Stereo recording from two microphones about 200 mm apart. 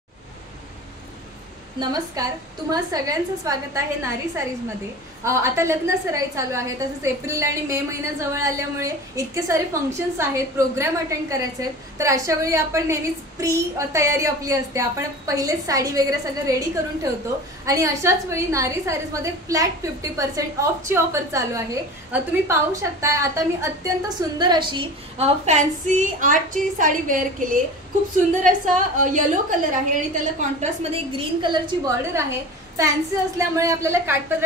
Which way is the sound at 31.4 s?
20° right (ahead or behind).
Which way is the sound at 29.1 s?
40° right (ahead or behind).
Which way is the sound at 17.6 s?
15° right (ahead or behind).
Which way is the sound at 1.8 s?
20° right (ahead or behind).